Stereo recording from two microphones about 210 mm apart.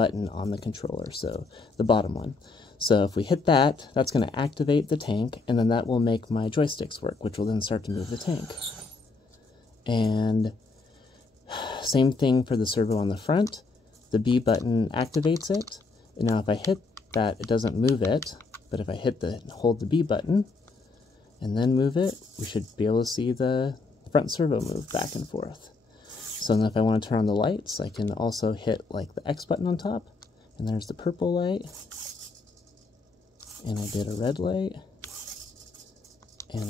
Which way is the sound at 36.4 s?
20° left (ahead or behind).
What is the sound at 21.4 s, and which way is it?
Speech, 20° left (ahead or behind).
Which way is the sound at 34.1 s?
25° left (ahead or behind).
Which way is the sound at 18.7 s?
25° left (ahead or behind).